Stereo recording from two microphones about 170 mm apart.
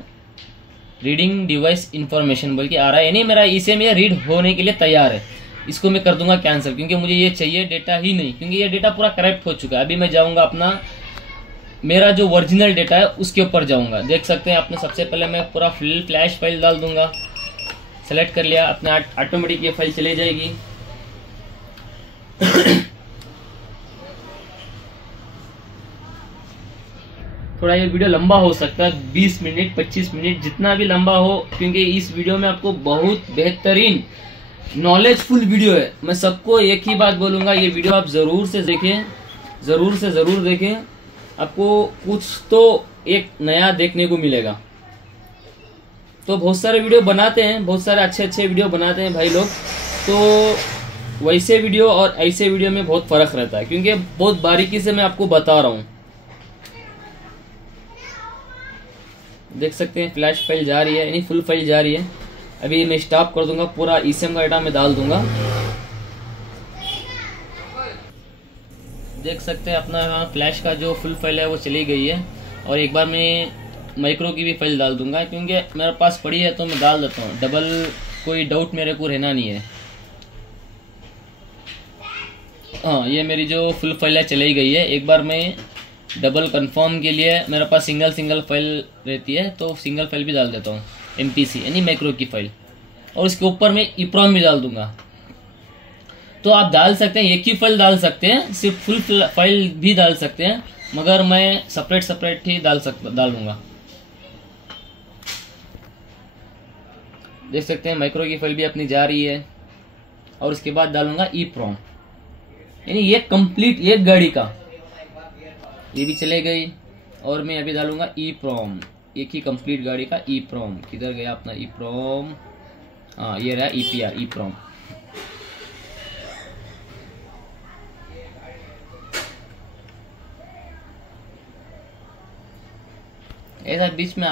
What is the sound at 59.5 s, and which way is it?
Speech, 45° right (ahead or behind).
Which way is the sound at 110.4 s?
75° right (ahead or behind).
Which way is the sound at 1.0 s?
70° right (ahead or behind).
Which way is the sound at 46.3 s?
50° right (ahead or behind).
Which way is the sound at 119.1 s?
70° right (ahead or behind).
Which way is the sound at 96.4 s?
60° right (ahead or behind).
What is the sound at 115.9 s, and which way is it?
A man's voice, 65° right (ahead or behind).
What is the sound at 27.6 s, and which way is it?
Speech, 55° right (ahead or behind).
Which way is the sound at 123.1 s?
80° right.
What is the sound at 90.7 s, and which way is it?
Speech, 55° right (ahead or behind).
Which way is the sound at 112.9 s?
70° right (ahead or behind).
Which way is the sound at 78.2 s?
60° right (ahead or behind).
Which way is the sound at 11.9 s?
65° right (ahead or behind).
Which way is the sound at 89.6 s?
70° right (ahead or behind).